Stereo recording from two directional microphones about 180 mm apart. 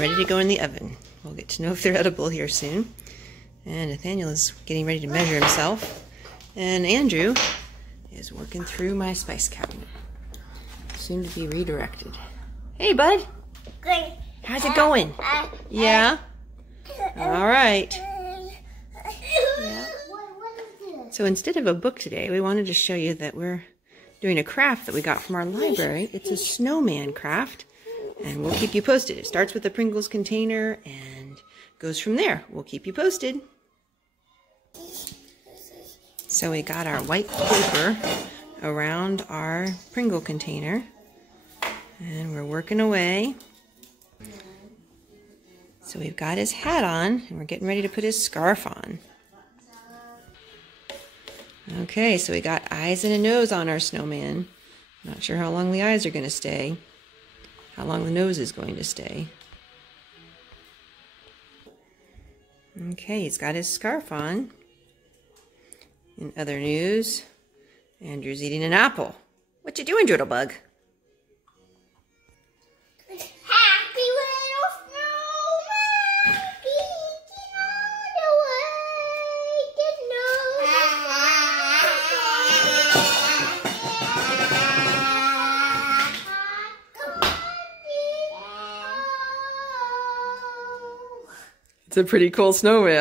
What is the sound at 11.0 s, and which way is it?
Speech, 20° left (ahead or behind).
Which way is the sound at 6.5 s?
5° right (ahead or behind).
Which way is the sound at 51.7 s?
15° right (ahead or behind).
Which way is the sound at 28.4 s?
5° right (ahead or behind).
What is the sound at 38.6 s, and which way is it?
Speech, 10° left (ahead or behind).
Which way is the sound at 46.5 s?
Centre (ahead or behind).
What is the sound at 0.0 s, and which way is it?
Speech, 10° left (ahead or behind).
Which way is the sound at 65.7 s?
5° left (ahead or behind).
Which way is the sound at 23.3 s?
10° left (ahead or behind).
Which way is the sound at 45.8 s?
Centre (ahead or behind).